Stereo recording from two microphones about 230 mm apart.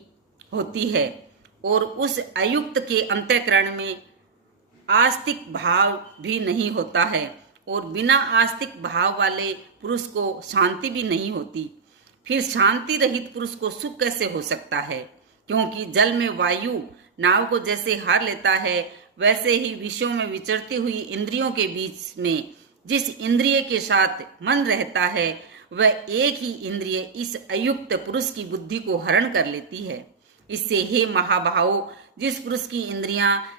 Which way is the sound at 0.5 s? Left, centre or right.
Right.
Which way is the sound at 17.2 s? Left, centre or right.
Right.